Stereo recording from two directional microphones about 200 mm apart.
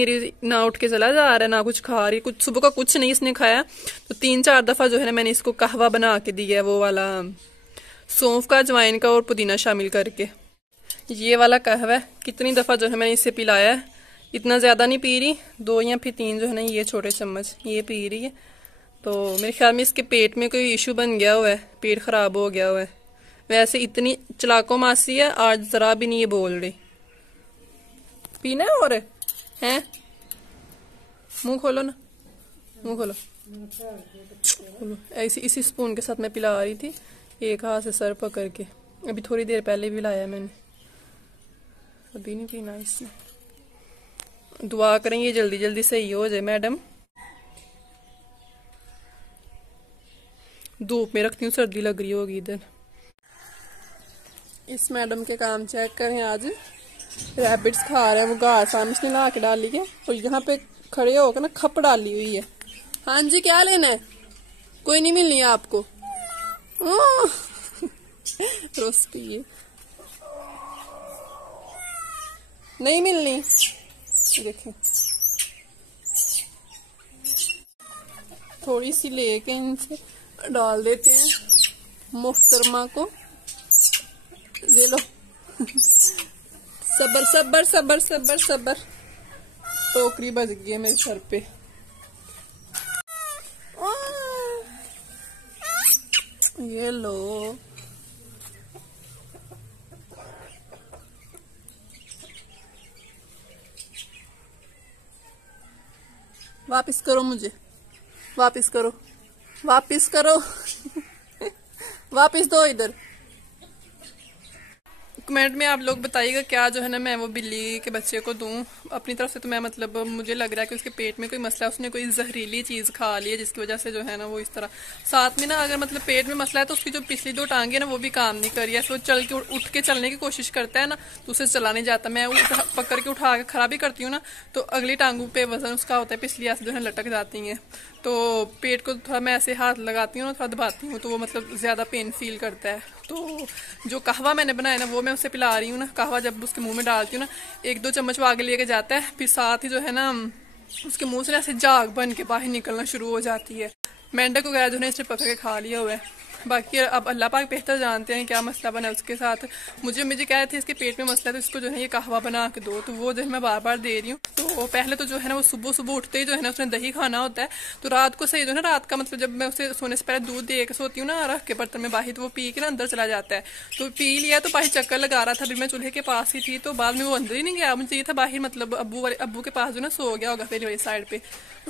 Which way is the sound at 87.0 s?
35° right (ahead or behind).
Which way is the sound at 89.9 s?
20° right (ahead or behind).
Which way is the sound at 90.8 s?
35° right (ahead or behind).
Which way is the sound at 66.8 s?
30° right (ahead or behind).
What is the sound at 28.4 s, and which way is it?
Speech, 5° left (ahead or behind).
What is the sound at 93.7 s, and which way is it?
Baby cry, 15° right (ahead or behind).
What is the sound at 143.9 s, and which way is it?
Speech, centre (ahead or behind).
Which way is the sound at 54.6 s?
20° right (ahead or behind).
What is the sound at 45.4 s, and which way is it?
Speech, centre (ahead or behind).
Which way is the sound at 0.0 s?
5° right (ahead or behind).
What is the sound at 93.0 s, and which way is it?
Cat, centre (ahead or behind).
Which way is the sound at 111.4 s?
15° right (ahead or behind).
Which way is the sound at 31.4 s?
Centre (ahead or behind).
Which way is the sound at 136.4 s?
Centre (ahead or behind).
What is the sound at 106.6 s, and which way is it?
A woman's voice, 15° right (ahead or behind).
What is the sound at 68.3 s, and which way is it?
Speech, 35° right (ahead or behind).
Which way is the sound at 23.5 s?
Centre (ahead or behind).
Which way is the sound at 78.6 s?
20° right (ahead or behind).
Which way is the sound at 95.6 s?
5° right (ahead or behind).